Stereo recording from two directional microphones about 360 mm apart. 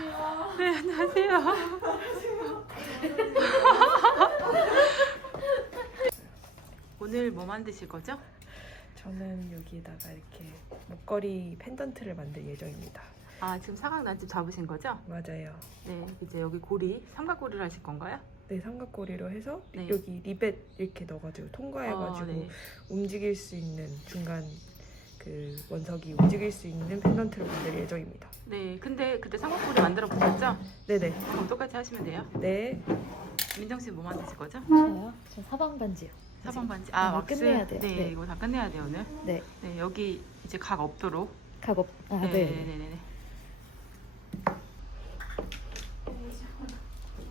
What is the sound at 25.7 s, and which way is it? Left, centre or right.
Speech, centre.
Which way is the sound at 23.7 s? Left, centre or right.
Centre.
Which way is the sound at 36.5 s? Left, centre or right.
Centre.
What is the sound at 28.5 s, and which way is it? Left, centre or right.
Speech, centre.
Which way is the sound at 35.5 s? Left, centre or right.
Centre.